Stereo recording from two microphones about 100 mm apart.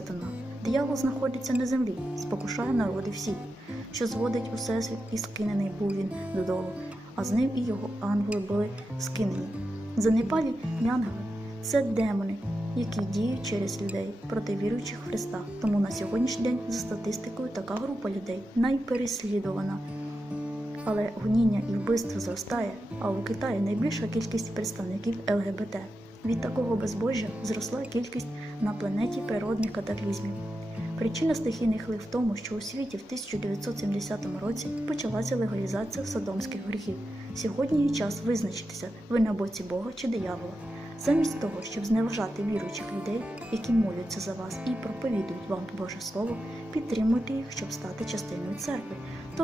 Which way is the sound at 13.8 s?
10° right (ahead or behind).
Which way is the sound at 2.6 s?
10° right (ahead or behind).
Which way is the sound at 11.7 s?
Centre (ahead or behind).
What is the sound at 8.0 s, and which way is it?
Speech, 10° right (ahead or behind).